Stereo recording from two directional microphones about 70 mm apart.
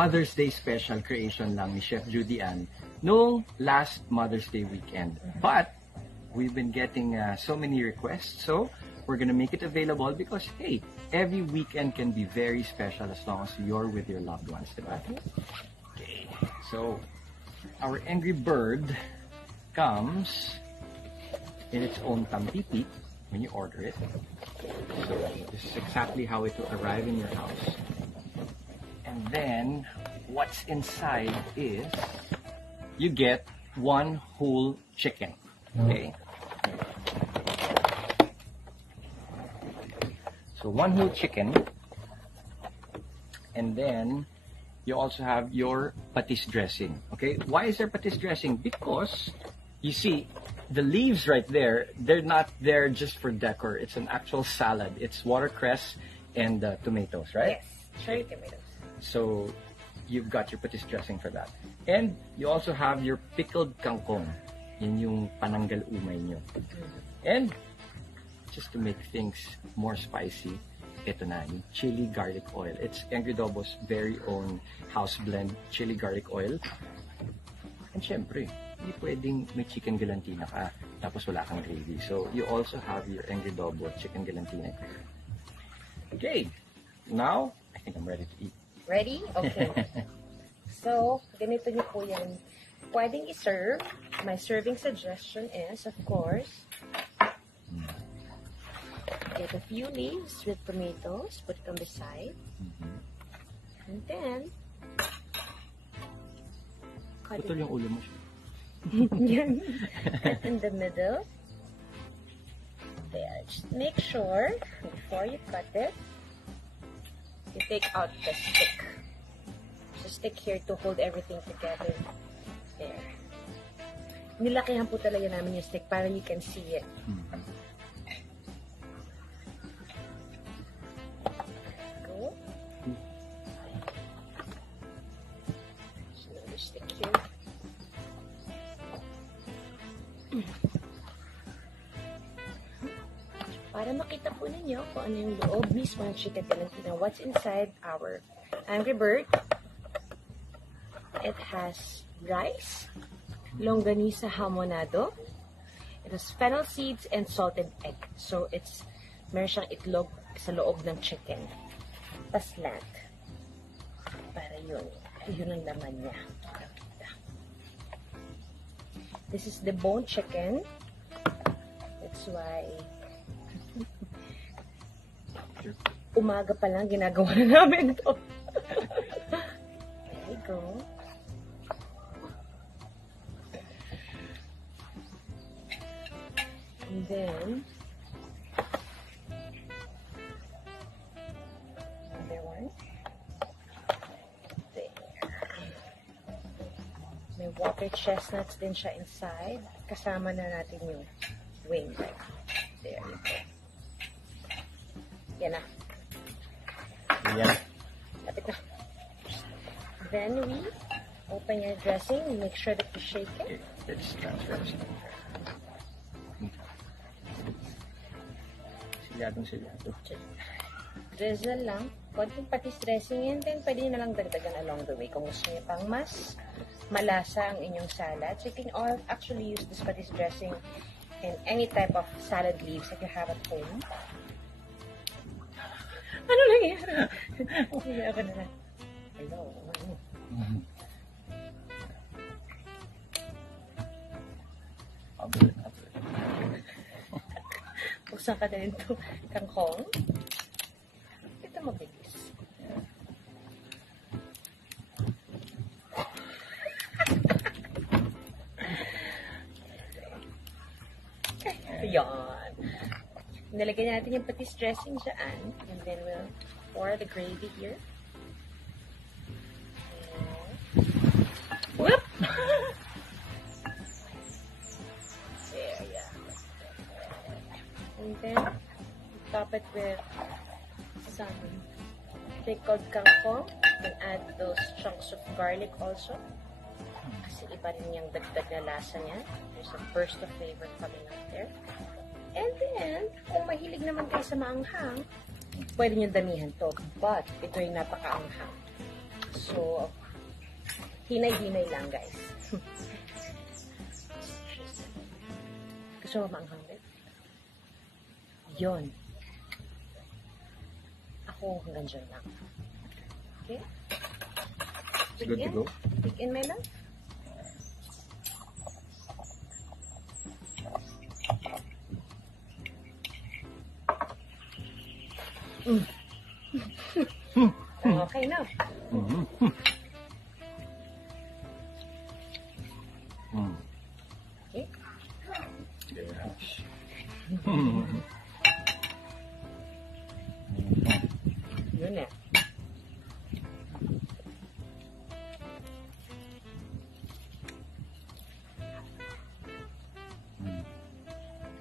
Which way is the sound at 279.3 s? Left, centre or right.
Centre.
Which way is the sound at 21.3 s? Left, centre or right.
Centre.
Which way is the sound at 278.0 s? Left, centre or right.
Centre.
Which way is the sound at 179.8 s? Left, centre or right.
Centre.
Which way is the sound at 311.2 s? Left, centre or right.
Centre.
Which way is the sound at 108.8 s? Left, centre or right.
Centre.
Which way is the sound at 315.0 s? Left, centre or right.
Centre.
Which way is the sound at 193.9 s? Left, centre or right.
Centre.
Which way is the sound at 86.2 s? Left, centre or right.
Centre.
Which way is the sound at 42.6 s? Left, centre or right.
Centre.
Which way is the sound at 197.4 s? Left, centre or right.
Centre.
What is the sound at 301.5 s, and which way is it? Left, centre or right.
A woman's voice, centre.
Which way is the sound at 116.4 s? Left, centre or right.
Centre.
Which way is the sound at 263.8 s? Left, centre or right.
Centre.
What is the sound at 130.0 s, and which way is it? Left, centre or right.
Music, centre.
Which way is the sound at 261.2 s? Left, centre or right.
Centre.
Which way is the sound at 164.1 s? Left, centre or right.
Centre.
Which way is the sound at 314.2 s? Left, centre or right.
Right.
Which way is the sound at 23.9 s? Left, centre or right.
Centre.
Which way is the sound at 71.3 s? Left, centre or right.
Centre.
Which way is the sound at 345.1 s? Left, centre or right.
Centre.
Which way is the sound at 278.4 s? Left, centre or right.
Centre.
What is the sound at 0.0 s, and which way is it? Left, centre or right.
Speech, centre.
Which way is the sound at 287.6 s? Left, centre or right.
Centre.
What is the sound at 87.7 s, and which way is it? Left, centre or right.
Speech, centre.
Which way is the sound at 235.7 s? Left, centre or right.
Centre.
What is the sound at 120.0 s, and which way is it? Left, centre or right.
Speech, centre.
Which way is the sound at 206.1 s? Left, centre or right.
Right.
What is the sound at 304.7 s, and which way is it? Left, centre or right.
Music, centre.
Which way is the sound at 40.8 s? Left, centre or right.
Centre.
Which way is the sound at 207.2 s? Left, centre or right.
Right.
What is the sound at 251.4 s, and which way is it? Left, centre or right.
Music, centre.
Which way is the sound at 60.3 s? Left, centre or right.
Centre.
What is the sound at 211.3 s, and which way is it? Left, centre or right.
Speech, centre.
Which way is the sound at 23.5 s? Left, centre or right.
Centre.